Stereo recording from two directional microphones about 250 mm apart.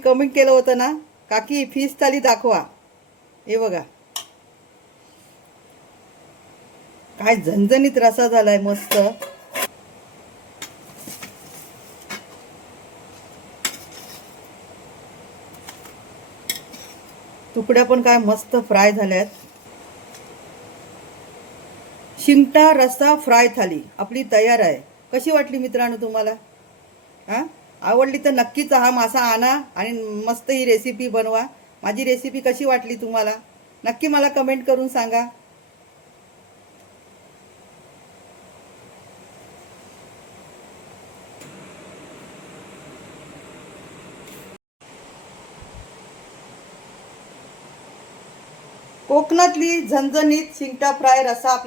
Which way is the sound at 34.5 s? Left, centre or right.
Right.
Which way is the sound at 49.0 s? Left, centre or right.
Centre.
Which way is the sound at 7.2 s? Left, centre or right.
Right.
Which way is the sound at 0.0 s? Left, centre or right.
Right.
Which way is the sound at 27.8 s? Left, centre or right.
Right.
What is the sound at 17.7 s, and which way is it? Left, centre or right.
A woman's voice, right.